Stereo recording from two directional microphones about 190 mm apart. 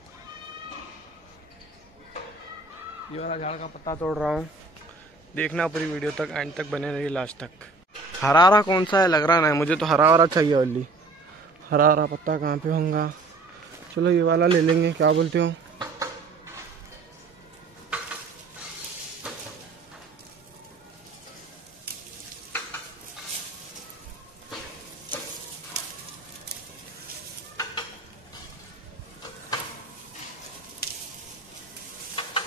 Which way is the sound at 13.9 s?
65° right (ahead or behind).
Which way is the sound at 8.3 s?
20° left (ahead or behind).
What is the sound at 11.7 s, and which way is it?
A man's voice, 50° right (ahead or behind).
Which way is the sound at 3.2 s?
35° left (ahead or behind).